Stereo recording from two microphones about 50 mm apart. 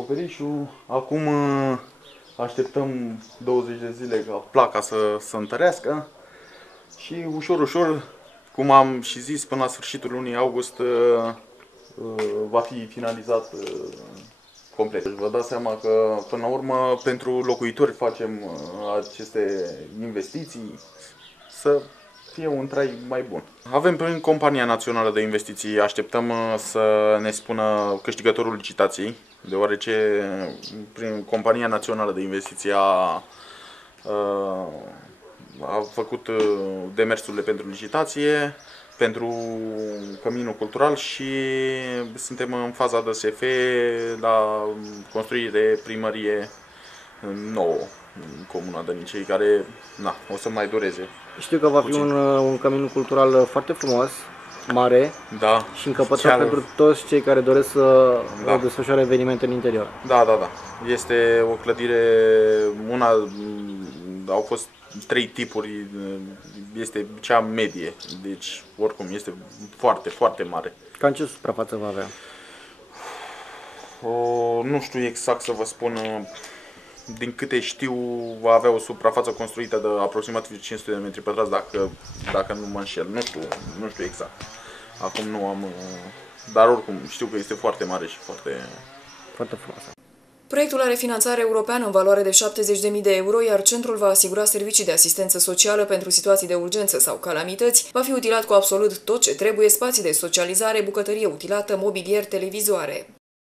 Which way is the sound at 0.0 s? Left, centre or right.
Centre.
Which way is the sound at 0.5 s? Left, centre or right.
Centre.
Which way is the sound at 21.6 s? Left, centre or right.
Centre.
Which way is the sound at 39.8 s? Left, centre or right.
Centre.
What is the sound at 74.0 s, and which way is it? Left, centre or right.
Speech, centre.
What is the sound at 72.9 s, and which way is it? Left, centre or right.
Gasp, centre.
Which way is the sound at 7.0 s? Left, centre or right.
Centre.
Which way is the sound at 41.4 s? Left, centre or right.
Centre.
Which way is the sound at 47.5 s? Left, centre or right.
Centre.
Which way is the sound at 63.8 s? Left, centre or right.
Centre.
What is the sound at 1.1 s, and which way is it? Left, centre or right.
Speech, centre.